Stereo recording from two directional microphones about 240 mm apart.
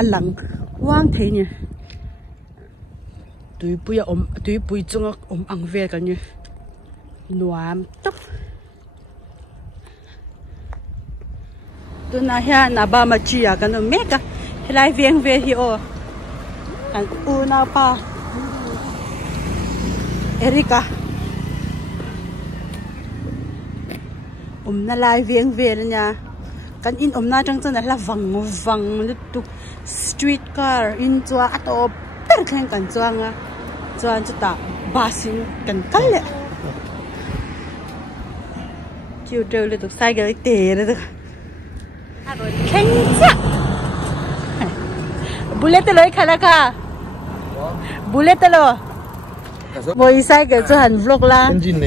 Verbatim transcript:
lăng quang thế nhỉ tụi bụi ôm tụi bụi chung ôm ăn về cái nhỉ nuam tóc tụi này ha na ba mà chia cái nó mét cả lại viên về hi ô cái u na pa Erika ôm na lại viên về rồi nha cái in ôm na trong chân là vàng vàng tu street car in chua at o per khen kan chuang a chuan chu ta basin kan kal le chiu trêu le tu sai cái tê rồi rồi khen cha bullet loi khala ka bullet lo moi sai cái chu han vlog la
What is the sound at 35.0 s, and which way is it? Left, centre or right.
A woman's voice, centre.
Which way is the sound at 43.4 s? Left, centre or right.
Left.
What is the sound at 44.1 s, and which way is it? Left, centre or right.
Vehicle, left.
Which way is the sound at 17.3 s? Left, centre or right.
Centre.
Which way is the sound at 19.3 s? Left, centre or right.
Right.